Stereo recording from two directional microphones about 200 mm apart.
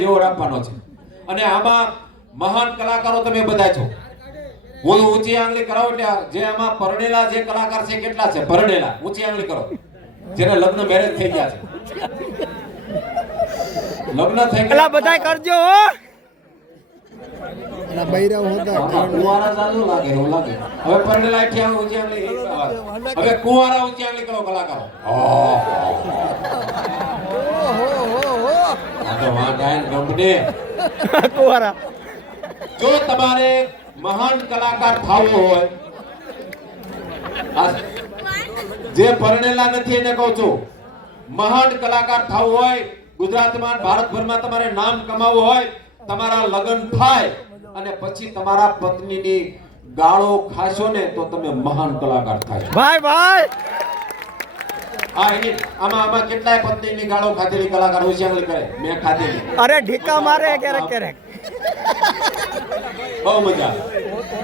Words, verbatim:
Award આપવાનો છે અને આમાં મહાન કલાકારો તમે બધા છો. હું ઊંચી આંગળી કરો એટલે જે આમાં પરણેલા જે કલાકાર છે કેટલા છે પરણેલા? ઊંચી આંગળી કરો જેને લગ્ન મેરેજ થઈ ગયા છે. લગ્ન થઈ ગયા બધા કરજો હો. એલા બૈરા હોતા કુંવારા સાજુ લાગે એવું લાગે. હવે પરણેલા એઠી આવે ઊંચી આંગળી. હવે કુંવારા ઊંચી આંગળી કરો કલાકારો. ઓહો હો આ તો વાંઢાઈન ગમડે કુંવારા. જો તમારે મહાન કલાકાર થવું હોય, જે પરણેલા નથી એને કહું છું, મહાન કલાકાર થવું હોય, ગુજરાતમાં ભારતભરમાં તમારે નામ કમાવવું હોય, તમારા લગ્ન થાય અને પછી તમારા પત્નીની ગાળો ખાશો ને તો તમે મહાન કલાકાર થાશો. ભાઈ ભાઈ હા એની આમાં આમાં કેટલાય પત્નીની ગાળો ખાધેલી કલાકાર હોશિયારી કરે. મેં ખાધેલી. અરે ઢીકા મારે ક્યારેક ક્યારેક બહુ મજા.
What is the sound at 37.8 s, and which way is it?
Chatter, 60° left (ahead or behind).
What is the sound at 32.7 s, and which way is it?
A man's voice, 25° right (ahead or behind).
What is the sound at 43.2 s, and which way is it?
A man's voice, 25° right (ahead or behind).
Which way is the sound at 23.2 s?
25° right (ahead or behind).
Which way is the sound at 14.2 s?
25° right (ahead or behind).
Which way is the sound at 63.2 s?
25° right (ahead or behind).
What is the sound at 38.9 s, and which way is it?
A man's voice, 25° right (ahead or behind).